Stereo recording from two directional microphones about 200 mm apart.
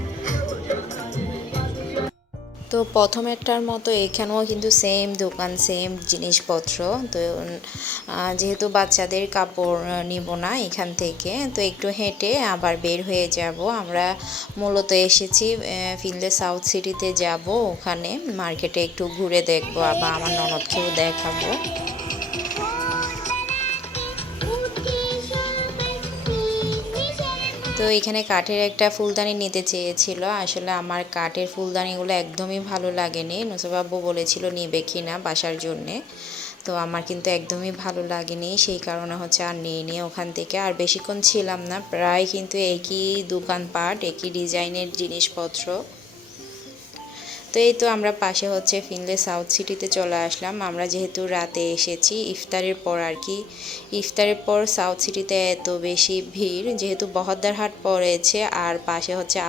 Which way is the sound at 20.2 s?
10° left (ahead or behind).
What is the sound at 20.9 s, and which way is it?
A woman's voice, 5° right (ahead or behind).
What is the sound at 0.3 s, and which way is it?
Music, 40° left (ahead or behind).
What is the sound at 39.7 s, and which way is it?
A woman's voice, 5° left (ahead or behind).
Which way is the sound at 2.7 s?
15° left (ahead or behind).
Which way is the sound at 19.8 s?
10° left (ahead or behind).